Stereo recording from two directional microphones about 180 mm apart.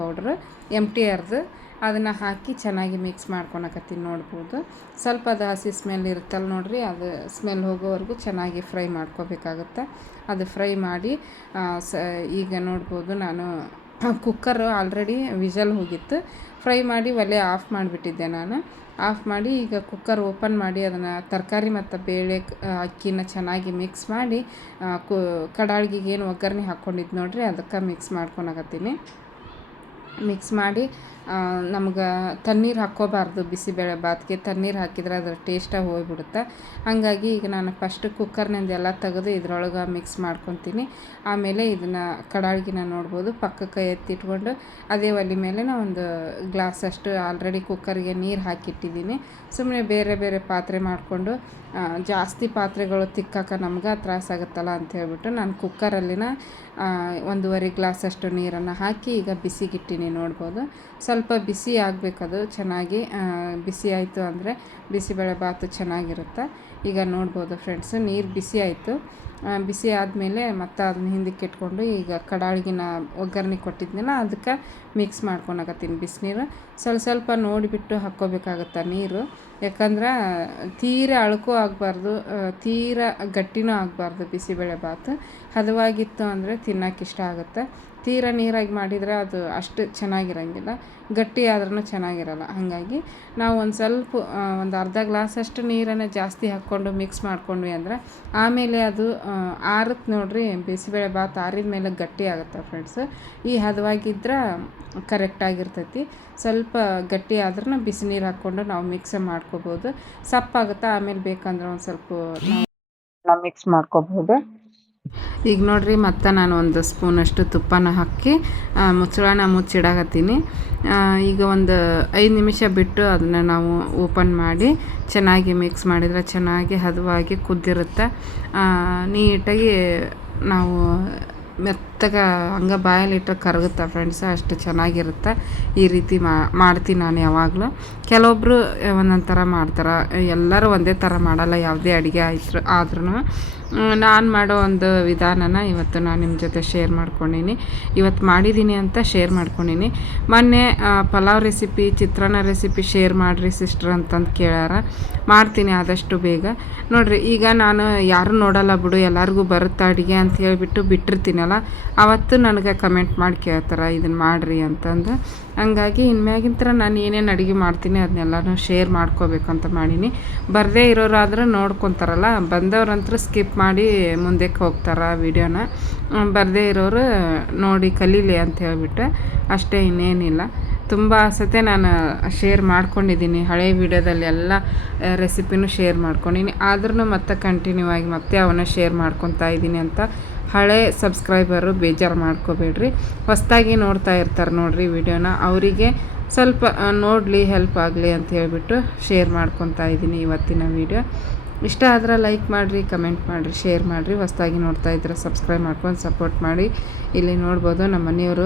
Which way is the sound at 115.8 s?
15° left (ahead or behind).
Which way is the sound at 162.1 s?
10° left (ahead or behind).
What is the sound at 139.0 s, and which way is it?
Speech, 15° left (ahead or behind).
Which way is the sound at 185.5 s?
10° left (ahead or behind).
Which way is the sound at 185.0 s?
10° left (ahead or behind).